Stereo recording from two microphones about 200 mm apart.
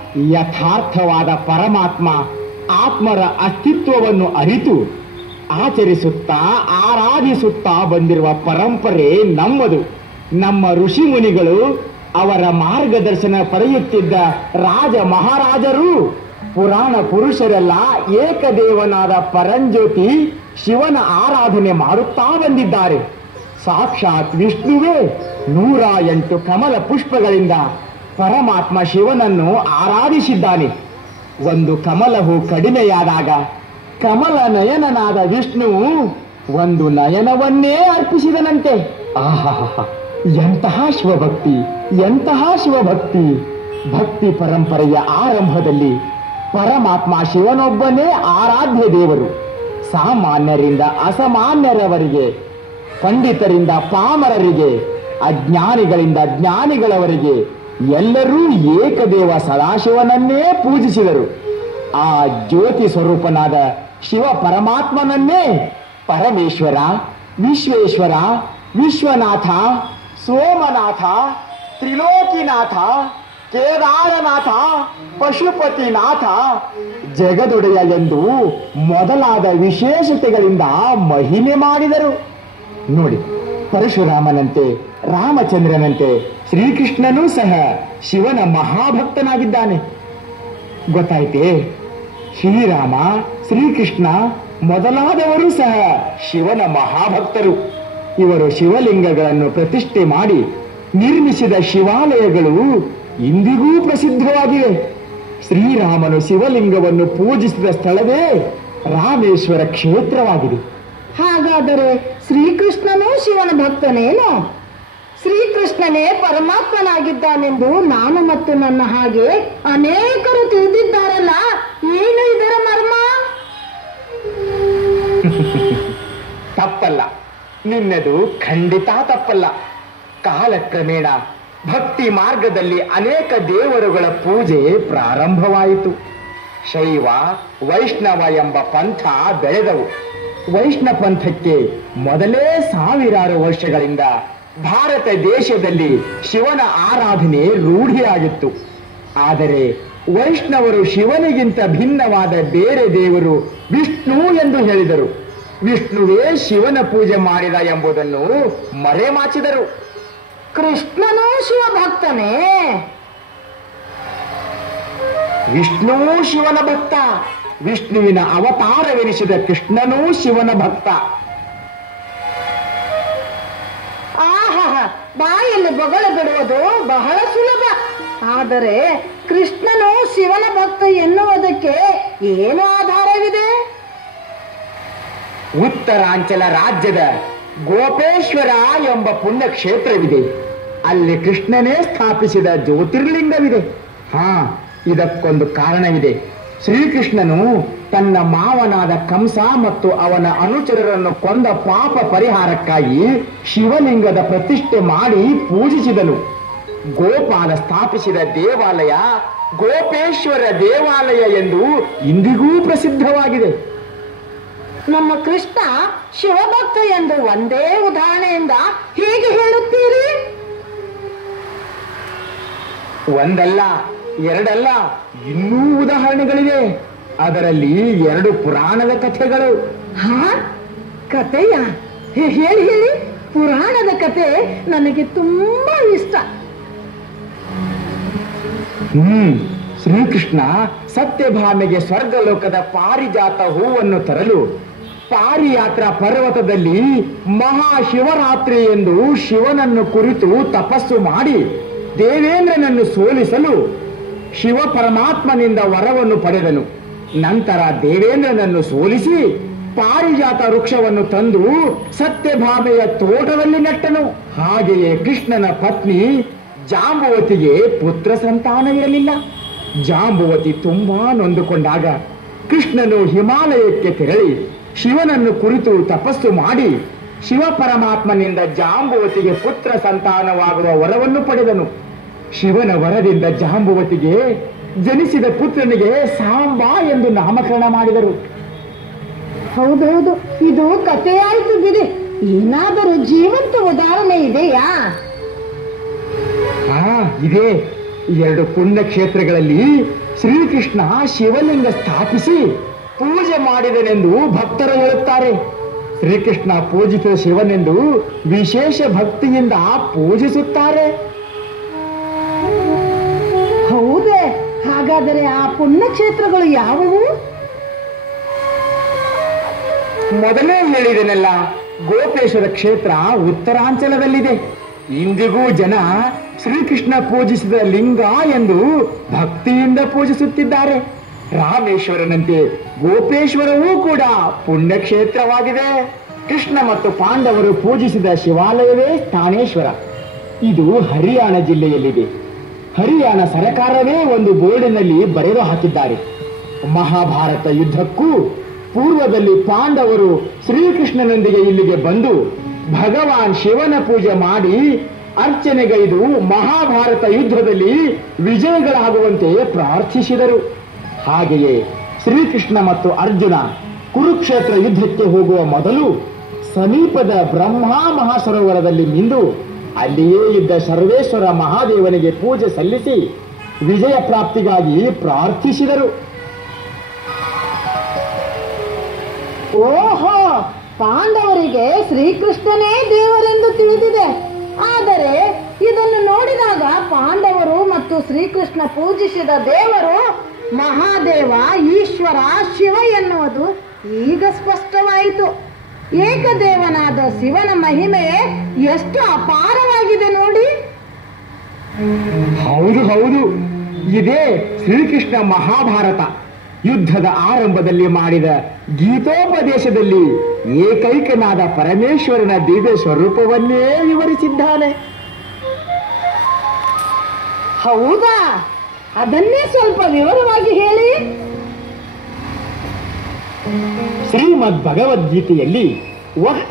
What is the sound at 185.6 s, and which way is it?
A woman's voice, 50° right (ahead or behind).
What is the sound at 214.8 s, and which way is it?
A woman's voice, 50° right (ahead or behind).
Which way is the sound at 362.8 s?
40° right (ahead or behind).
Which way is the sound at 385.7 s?
40° right (ahead or behind).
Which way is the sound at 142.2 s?
50° right (ahead or behind).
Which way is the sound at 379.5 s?
40° right (ahead or behind).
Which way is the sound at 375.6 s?
20° right (ahead or behind).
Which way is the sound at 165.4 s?
50° right (ahead or behind).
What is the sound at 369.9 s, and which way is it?
A woman's voice, 40° right (ahead or behind).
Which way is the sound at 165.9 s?
45° right (ahead or behind).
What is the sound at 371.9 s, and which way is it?
Speech, 20° right (ahead or behind).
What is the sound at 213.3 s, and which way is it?
Speech, 50° right (ahead or behind).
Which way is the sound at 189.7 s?
50° right (ahead or behind).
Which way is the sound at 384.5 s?
45° right (ahead or behind).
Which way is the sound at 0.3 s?
35° right (ahead or behind).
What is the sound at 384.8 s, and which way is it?
Speech, 25° right (ahead or behind).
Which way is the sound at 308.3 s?
45° right (ahead or behind).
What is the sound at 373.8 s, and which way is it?
A woman's voice, 40° right (ahead or behind).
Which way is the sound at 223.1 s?
50° right (ahead or behind).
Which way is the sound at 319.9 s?
50° right (ahead or behind).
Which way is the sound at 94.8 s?
40° right (ahead or behind).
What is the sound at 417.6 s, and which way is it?
A woman's voice, 40° right (ahead or behind).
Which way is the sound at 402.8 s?
50° right (ahead or behind).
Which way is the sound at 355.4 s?
50° right (ahead or behind).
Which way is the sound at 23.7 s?
40° right (ahead or behind).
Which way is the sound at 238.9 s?
50° right (ahead or behind).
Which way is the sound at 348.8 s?
45° right (ahead or behind).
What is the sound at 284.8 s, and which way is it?
A man's voice, 50° right (ahead or behind).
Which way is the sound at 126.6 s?
45° right (ahead or behind).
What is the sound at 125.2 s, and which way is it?
Music, 45° right (ahead or behind).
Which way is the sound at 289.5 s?
45° right (ahead or behind).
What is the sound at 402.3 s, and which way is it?
A woman's voice, 50° right (ahead or behind).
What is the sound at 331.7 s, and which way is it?
A man's voice, 50° right (ahead or behind).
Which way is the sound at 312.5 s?
45° right (ahead or behind).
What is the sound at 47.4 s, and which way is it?
Speech, 30° right (ahead or behind).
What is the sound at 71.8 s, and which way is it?
A man's voice, 30° right (ahead or behind).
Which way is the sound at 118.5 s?
50° right (ahead or behind).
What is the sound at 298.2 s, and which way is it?
A man's voice, 50° right (ahead or behind).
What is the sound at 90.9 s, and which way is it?
A woman's voice, 40° right (ahead or behind).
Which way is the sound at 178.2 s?
45° right (ahead or behind).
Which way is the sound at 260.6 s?
50° right (ahead or behind).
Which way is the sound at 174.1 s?
45° right (ahead or behind).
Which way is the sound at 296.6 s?
50° right (ahead or behind).